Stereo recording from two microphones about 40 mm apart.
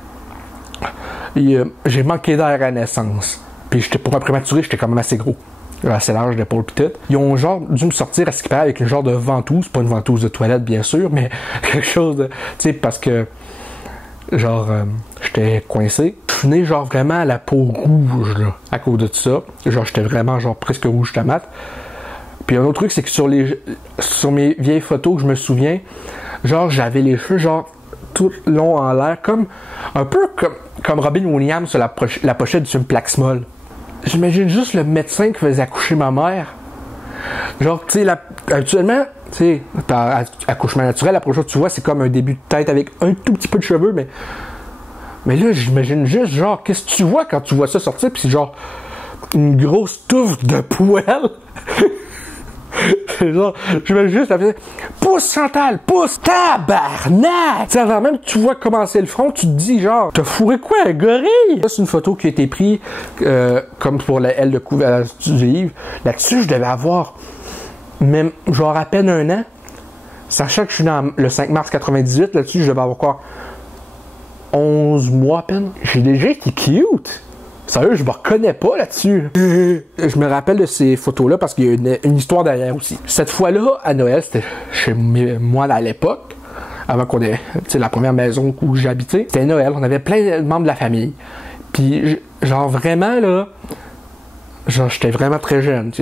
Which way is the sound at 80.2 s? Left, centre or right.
Centre.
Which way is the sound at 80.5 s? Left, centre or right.
Centre.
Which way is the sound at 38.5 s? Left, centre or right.
Centre.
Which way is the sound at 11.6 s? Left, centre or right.
Left.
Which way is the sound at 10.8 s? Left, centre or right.
Left.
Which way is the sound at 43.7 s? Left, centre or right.
Centre.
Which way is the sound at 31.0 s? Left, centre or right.
Centre.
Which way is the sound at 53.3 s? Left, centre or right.
Left.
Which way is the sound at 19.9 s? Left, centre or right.
Left.